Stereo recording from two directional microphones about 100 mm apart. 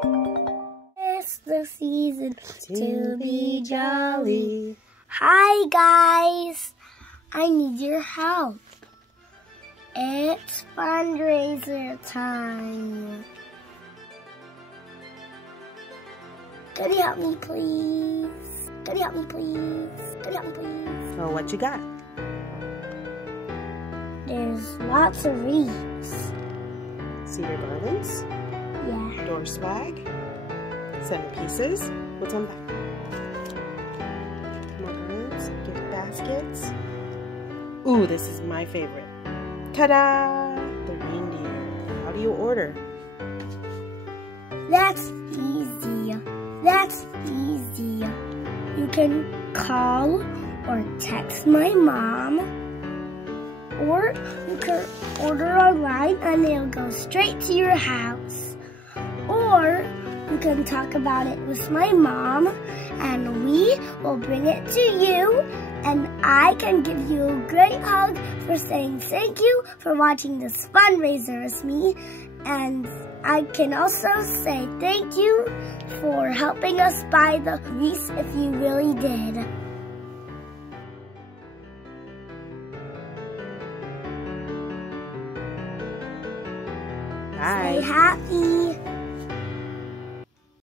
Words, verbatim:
It's the season to, to be jolly. Hi guys, I need your help. It's fundraiser time. Can you help me please? Can you help me please? Can you help me please? Oh, what you got? There's lots of wreaths. Cedar garlands? Yeah. Door swag? Seven pieces. What's on that? More garlands, gift baskets. Ooh, this is my favorite. Ta-da! The reindeer. How do you order? That's easy. That's easy. You can call or text my mom, or you can order online and it'll go straight to your house. Or you can talk about it with my mom and we will bring it to you, and I can give you a great hug for saying thank you for watching this fundraiser with me. And I can also say thank you for helping us buy the wreaths if you really did. Bye. Stay happy.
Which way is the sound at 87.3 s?
20° left (ahead or behind).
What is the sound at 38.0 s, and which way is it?
Speech, 50° left (ahead or behind).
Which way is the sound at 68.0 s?
15° left (ahead or behind).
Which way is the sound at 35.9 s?
50° left (ahead or behind).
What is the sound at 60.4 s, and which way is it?
A woman's voice, 20° left (ahead or behind).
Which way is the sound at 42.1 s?
35° left (ahead or behind).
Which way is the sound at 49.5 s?
15° left (ahead or behind).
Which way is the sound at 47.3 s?
20° left (ahead or behind).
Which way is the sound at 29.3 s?
65° left (ahead or behind).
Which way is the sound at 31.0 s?
50° left (ahead or behind).